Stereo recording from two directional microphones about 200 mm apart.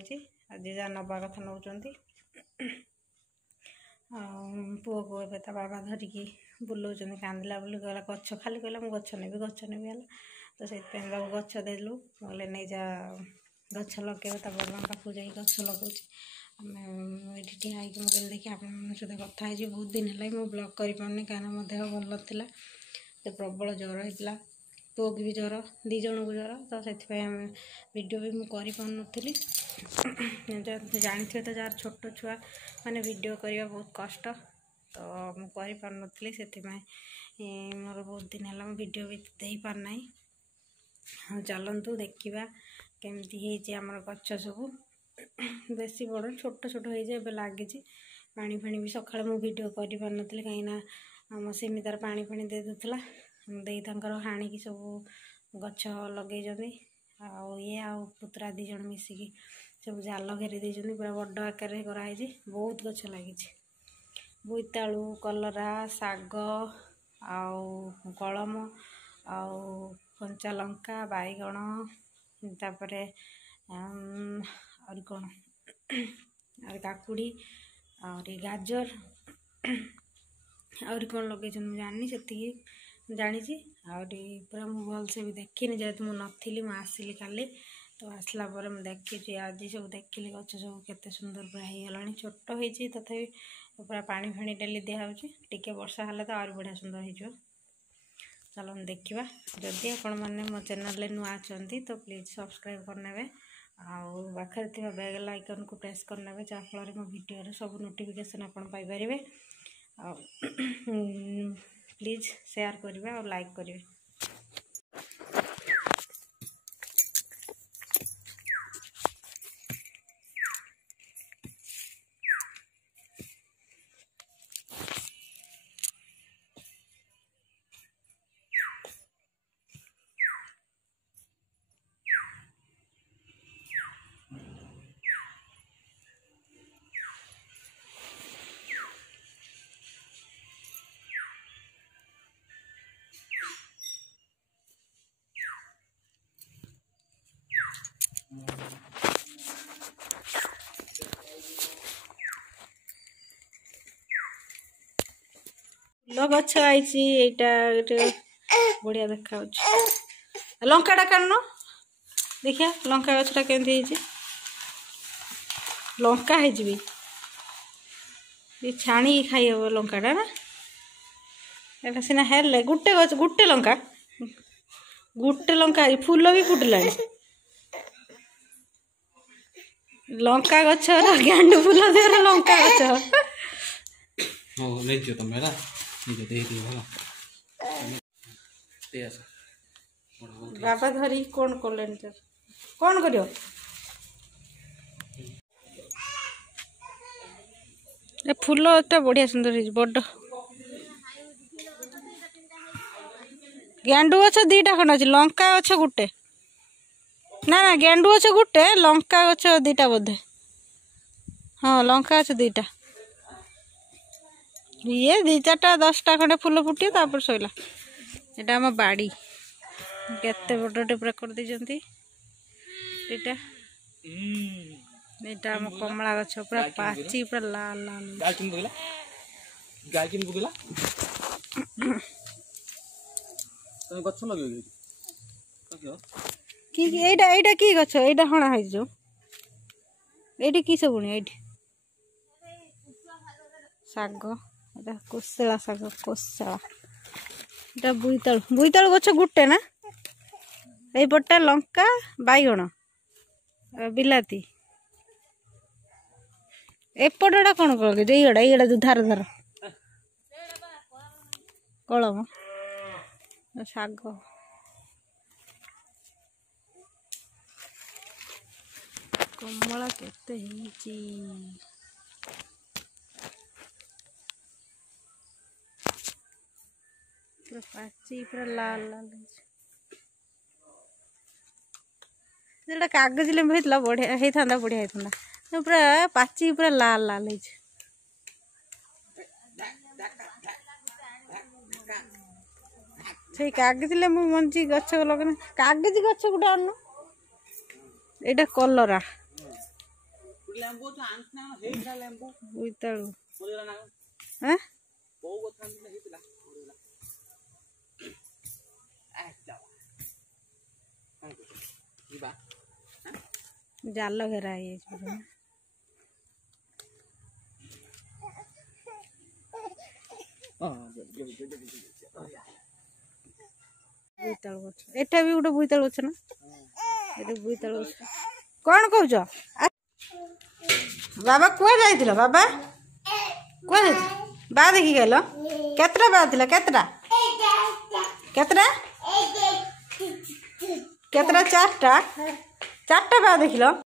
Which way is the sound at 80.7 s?
10° left (ahead or behind).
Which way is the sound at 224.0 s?
20° right (ahead or behind).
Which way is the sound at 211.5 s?
15° left (ahead or behind).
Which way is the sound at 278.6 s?
5° left (ahead or behind).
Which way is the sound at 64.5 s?
5° left (ahead or behind).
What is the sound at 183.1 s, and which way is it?
Speech, 5° left (ahead or behind).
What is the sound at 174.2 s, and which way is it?
Speech, centre (ahead or behind).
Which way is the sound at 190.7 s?
20° right (ahead or behind).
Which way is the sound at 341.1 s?
5° left (ahead or behind).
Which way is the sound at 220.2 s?
5° left (ahead or behind).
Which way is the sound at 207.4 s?
5° left (ahead or behind).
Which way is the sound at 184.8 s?
60° left (ahead or behind).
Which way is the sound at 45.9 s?
5° left (ahead or behind).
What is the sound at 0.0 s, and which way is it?
Speech, 5° left (ahead or behind).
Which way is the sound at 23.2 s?
10° left (ahead or behind).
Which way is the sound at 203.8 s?
10° left (ahead or behind).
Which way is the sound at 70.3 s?
5° left (ahead or behind).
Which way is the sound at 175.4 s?
10° left (ahead or behind).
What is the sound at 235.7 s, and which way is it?
Snake, 20° right (ahead or behind).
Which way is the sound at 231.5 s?
Centre (ahead or behind).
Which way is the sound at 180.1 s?
Centre (ahead or behind).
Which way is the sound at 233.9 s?
20° right (ahead or behind).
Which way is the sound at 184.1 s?
60° left (ahead or behind).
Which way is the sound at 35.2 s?
5° left (ahead or behind).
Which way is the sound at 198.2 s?
5° left (ahead or behind).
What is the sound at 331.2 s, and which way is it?
A child's voice, centre (ahead or behind).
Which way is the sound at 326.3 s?
40° left (ahead or behind).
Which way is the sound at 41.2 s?
5° left (ahead or behind).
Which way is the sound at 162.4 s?
Centre (ahead or behind).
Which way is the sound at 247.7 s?
25° left (ahead or behind).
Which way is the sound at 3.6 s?
5° left (ahead or behind).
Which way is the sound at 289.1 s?
45° right (ahead or behind).